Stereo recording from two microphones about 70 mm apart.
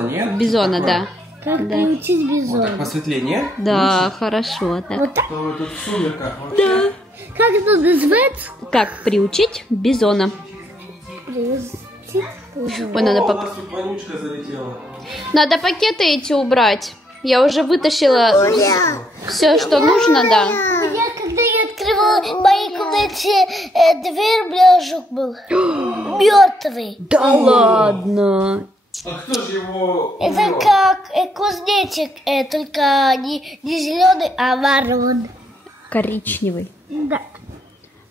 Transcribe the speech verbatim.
Нет? Бизона, такой? Да. Как да. Приучить бизона? Вот так посветлее, нет? Да, лучше? Хорошо. Так. Вот так? Что тут в сумерках вообще? Да. Как это называется? Как приучить бизона? Приучить бизона. Ой, надо, поп... надо пакеты эти убрать. Я уже вытащила все, что нужно, да. Я, когда я открывала в моей комнате э, дверь, у меня жук был мертвый. Да ладно. А кто же его убил? Это как э, кузнечик, э, только не, не зеленый, а ворон. Коричневый. Да.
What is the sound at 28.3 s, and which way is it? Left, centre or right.
Speech, centre.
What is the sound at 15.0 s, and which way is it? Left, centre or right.
A woman's voice, centre.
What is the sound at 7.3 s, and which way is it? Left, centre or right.
Speech, right.